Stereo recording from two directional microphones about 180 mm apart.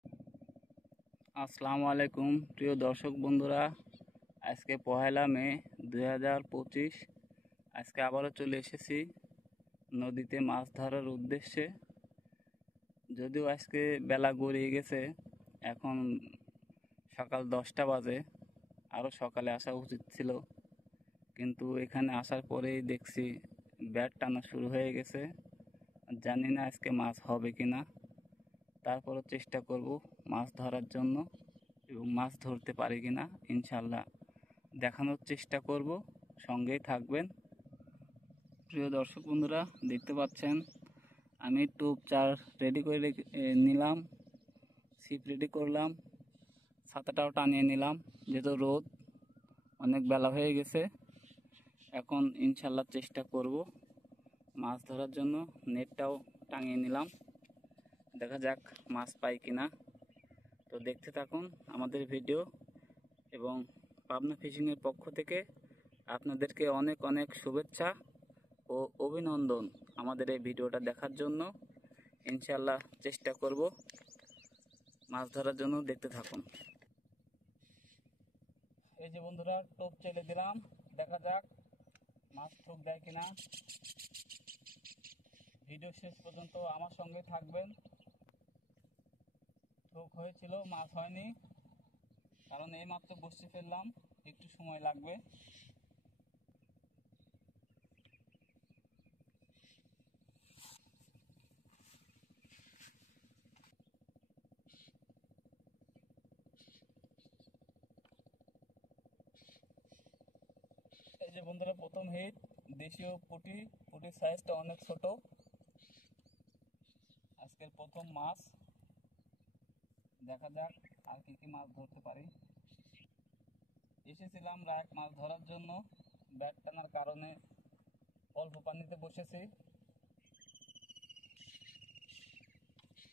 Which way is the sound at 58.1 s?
5° right (ahead or behind).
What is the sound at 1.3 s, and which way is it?
Speech, 5° left (ahead or behind).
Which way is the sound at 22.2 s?
5° left (ahead or behind).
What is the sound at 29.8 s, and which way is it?
Speech, centre (ahead or behind).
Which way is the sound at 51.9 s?
10° right (ahead or behind).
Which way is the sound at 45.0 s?
15° right (ahead or behind).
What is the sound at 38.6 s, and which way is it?
Speech, 5° right (ahead or behind).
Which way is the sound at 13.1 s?
15° left (ahead or behind).